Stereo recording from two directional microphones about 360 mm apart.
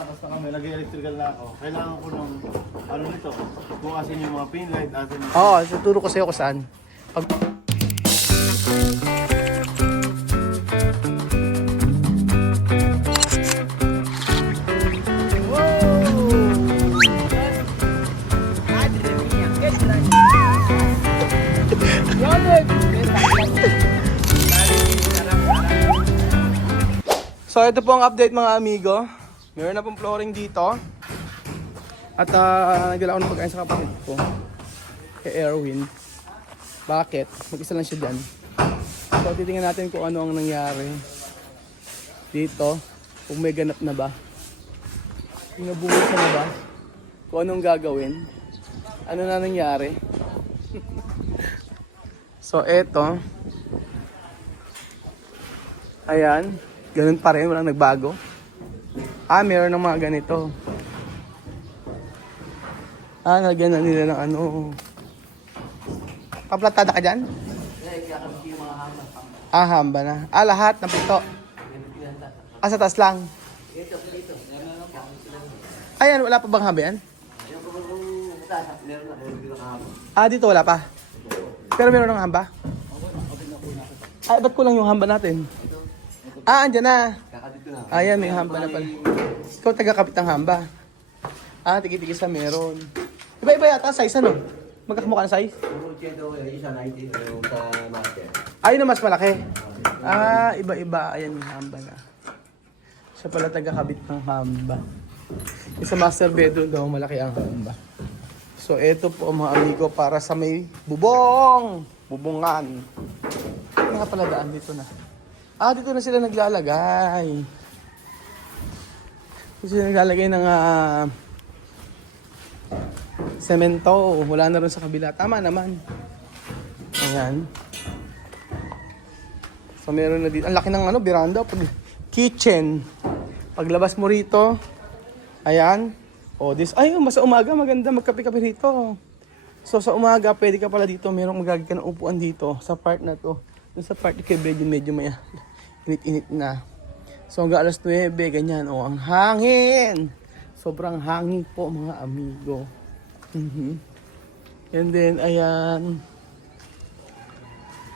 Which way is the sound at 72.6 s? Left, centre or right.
Centre.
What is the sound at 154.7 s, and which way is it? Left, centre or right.
A man's voice, right.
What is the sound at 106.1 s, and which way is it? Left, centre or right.
Speech, right.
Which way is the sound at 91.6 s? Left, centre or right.
Centre.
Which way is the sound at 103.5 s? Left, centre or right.
Centre.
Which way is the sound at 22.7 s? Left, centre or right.
Centre.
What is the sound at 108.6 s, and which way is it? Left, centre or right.
Speech, right.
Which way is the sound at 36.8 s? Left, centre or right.
Centre.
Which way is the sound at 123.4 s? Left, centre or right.
Centre.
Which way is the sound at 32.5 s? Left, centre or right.
Centre.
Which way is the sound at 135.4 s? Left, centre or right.
Centre.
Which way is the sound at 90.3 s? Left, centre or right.
Centre.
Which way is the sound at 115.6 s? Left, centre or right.
Centre.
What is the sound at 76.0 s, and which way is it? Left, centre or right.
A man's voice, centre.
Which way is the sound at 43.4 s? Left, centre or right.
Centre.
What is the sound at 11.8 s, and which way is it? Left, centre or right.
Music, centre.